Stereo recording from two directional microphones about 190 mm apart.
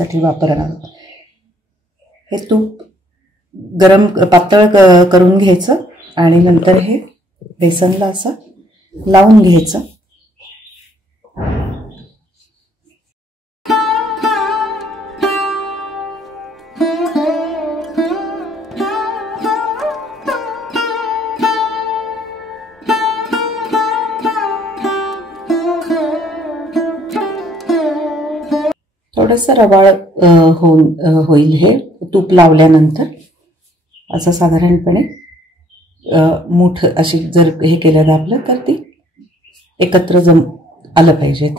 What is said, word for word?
साठी वापरणार आहोत. हे तूप गरम पातळ करून घ्यायचं आणि नंतर हे बेसनला असं लावून घ्यायचं. थोडंसं रवाळ होऊन होईल हे तूप लावल्यानंतर. असं साधारणपणे मूठ अशी जर हे केलं दाबलं तर ती एकत्र जम आलं पाहिजे.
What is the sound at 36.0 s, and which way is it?
Speech, 25° right (ahead or behind).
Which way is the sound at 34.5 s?
20° right (ahead or behind).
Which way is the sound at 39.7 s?
25° right (ahead or behind).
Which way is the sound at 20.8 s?
Centre (ahead or behind).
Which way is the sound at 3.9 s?
20° right (ahead or behind).